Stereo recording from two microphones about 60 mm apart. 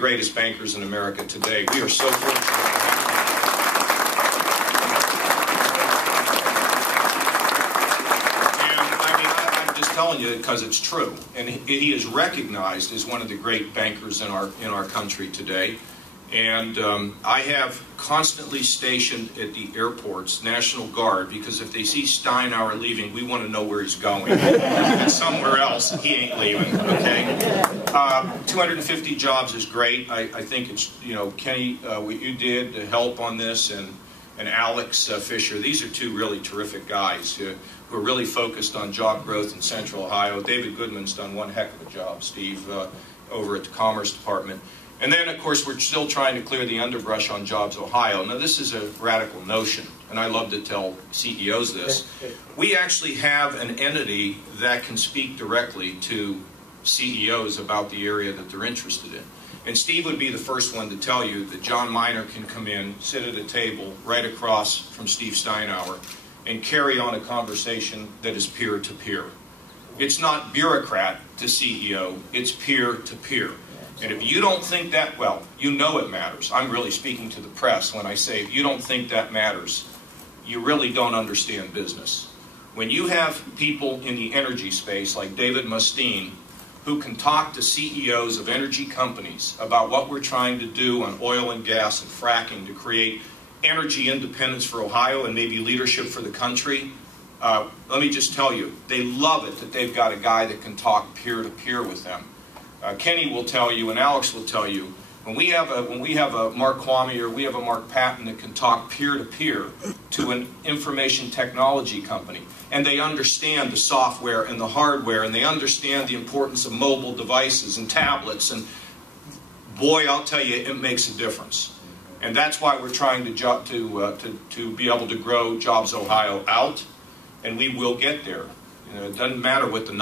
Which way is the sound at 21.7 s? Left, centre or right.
Left.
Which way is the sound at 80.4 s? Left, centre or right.
Left.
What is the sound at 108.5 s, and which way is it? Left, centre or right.
A man's voice, left.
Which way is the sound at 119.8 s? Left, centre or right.
Left.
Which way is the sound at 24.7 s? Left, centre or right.
Left.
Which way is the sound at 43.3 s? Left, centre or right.
Left.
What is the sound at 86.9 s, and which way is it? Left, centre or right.
A man's voice, left.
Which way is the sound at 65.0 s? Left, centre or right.
Left.